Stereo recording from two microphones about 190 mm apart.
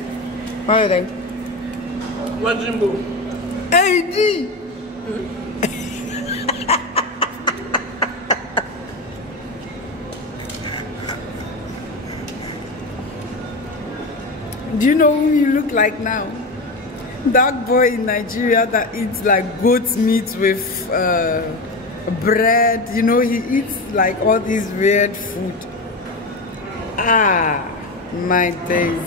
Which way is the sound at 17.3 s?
45° left (ahead or behind).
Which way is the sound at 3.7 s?
35° left (ahead or behind).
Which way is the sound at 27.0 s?
45° left (ahead or behind).